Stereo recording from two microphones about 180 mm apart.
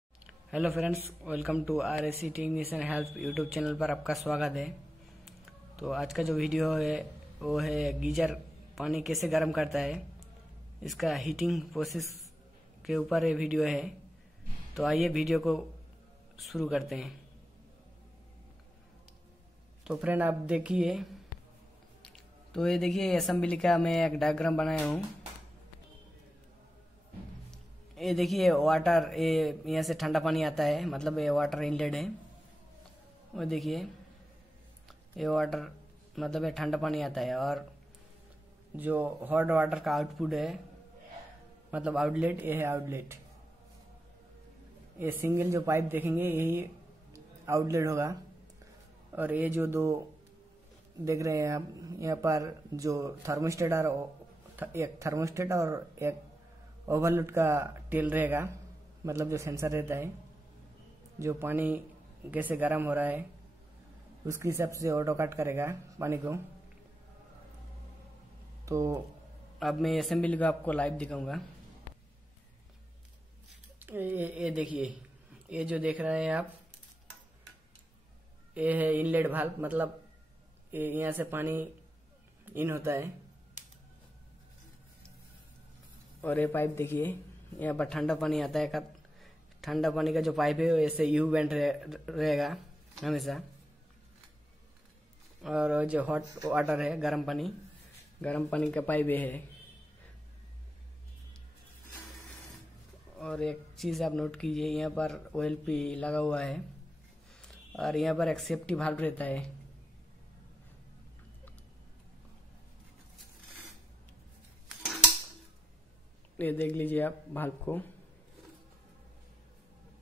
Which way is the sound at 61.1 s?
15° right (ahead or behind).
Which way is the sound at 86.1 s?
10° left (ahead or behind).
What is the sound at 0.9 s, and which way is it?
Speech, 10° right (ahead or behind).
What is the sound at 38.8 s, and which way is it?
Speech, 10° right (ahead or behind).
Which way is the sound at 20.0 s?
10° right (ahead or behind).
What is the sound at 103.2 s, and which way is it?
Speech, 5° left (ahead or behind).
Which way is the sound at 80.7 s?
10° right (ahead or behind).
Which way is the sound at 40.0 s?
Centre (ahead or behind).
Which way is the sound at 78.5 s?
10° right (ahead or behind).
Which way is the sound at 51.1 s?
15° right (ahead or behind).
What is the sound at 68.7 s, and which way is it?
Speech, 15° right (ahead or behind).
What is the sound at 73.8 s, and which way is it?
Speech, 10° right (ahead or behind).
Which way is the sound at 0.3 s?
Centre (ahead or behind).